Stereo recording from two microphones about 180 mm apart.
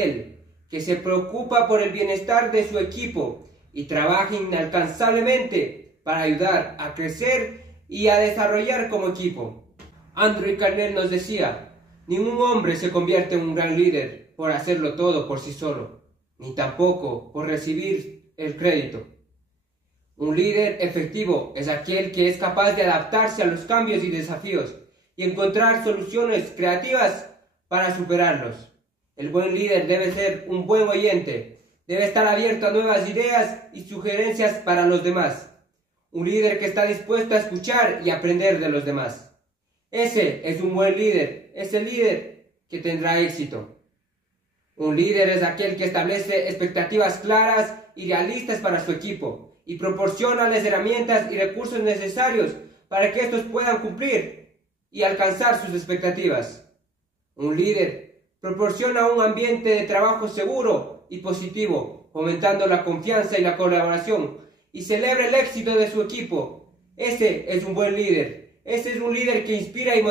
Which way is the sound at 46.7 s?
20° right (ahead or behind).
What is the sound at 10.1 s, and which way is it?
Speech, 25° right (ahead or behind).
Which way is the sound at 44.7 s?
20° right (ahead or behind).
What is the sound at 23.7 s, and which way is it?
A man's voice, 20° right (ahead or behind).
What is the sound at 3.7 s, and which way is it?
Speech, 20° right (ahead or behind).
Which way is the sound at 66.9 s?
20° right (ahead or behind).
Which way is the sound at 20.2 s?
20° right (ahead or behind).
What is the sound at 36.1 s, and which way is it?
A man's voice, 20° right (ahead or behind).